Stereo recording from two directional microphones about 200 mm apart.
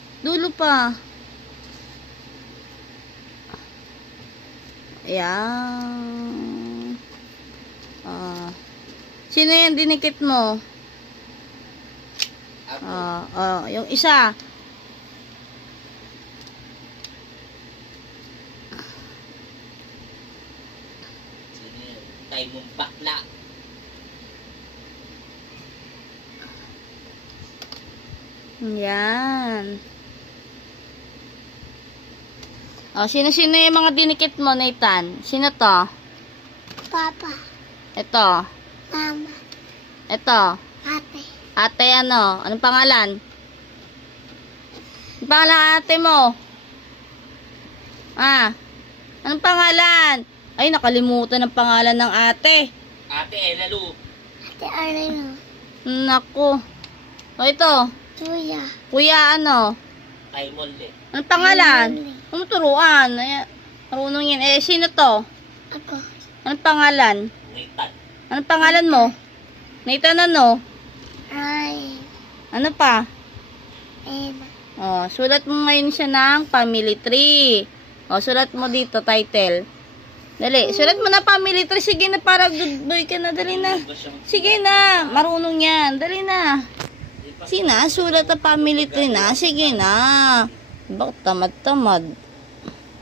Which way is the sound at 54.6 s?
15° right (ahead or behind).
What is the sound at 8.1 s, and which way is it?
Dog, 15° left (ahead or behind).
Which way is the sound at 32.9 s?
30° left (ahead or behind).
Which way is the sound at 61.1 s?
5° left (ahead or behind).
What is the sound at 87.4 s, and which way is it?
A woman's voice, 35° right (ahead or behind).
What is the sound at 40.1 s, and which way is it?
A woman's voice, 15° left (ahead or behind).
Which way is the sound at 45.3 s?
15° left (ahead or behind).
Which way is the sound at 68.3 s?
5° right (ahead or behind).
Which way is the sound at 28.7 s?
15° left (ahead or behind).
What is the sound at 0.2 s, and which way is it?
Speech, 15° left (ahead or behind).